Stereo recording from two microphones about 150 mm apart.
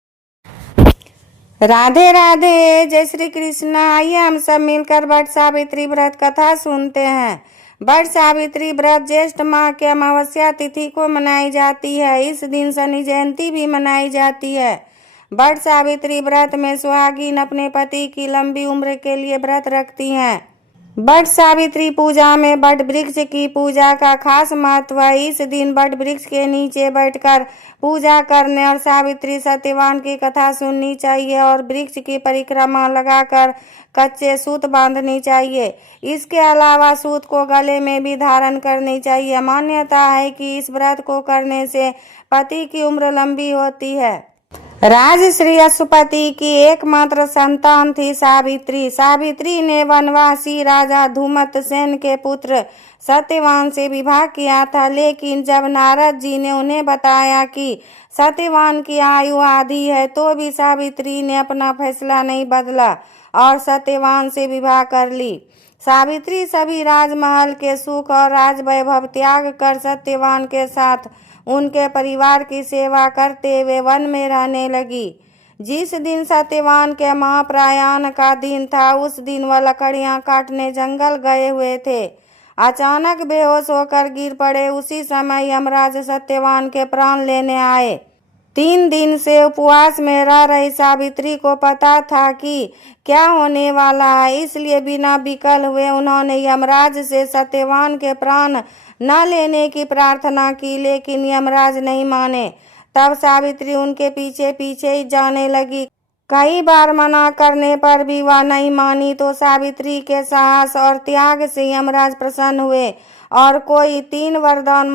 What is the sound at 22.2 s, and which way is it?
A woman's voice, 40° left (ahead or behind).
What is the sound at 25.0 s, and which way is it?
A woman's voice, 40° left (ahead or behind).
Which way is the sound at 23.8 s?
40° left (ahead or behind).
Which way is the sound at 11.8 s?
60° left (ahead or behind).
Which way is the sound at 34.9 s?
55° left (ahead or behind).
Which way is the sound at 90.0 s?
50° left (ahead or behind).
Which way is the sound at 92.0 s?
40° left (ahead or behind).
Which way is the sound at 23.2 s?
55° left (ahead or behind).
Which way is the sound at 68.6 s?
50° left (ahead or behind).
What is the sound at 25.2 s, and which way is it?
A woman's voice, 55° left (ahead or behind).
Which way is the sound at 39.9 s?
45° left (ahead or behind).